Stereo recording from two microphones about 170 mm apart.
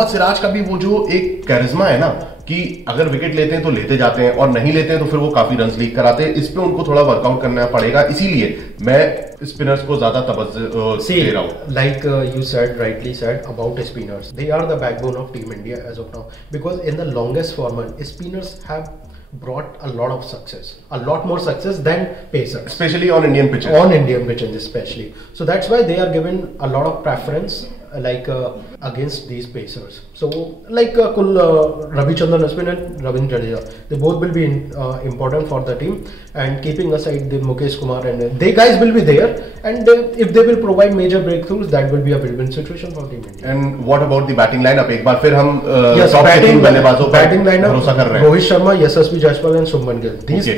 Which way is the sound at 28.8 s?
15° left (ahead or behind).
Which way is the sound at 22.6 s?
10° right (ahead or behind).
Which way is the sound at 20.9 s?
15° left (ahead or behind).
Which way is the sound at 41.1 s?
20° left (ahead or behind).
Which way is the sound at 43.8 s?
15° right (ahead or behind).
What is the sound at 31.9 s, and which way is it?
Speech, 20° left (ahead or behind).